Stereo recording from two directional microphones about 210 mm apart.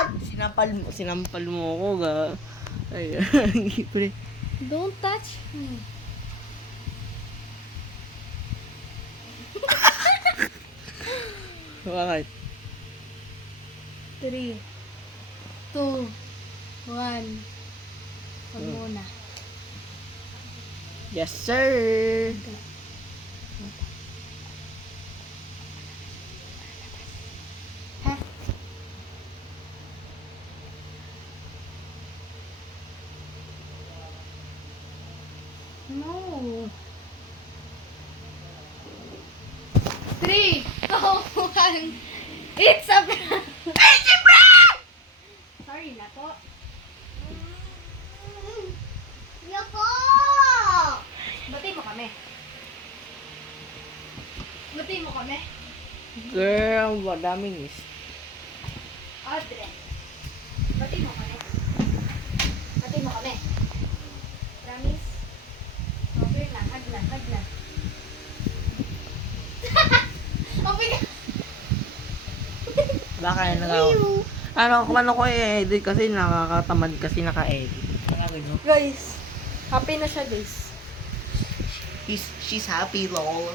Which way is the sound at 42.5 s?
25° left (ahead or behind).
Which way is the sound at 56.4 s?
Centre (ahead or behind).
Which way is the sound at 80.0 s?
10° right (ahead or behind).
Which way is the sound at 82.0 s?
20° left (ahead or behind).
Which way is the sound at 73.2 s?
10° left (ahead or behind).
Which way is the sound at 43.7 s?
5° right (ahead or behind).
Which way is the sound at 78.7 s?
15° right (ahead or behind).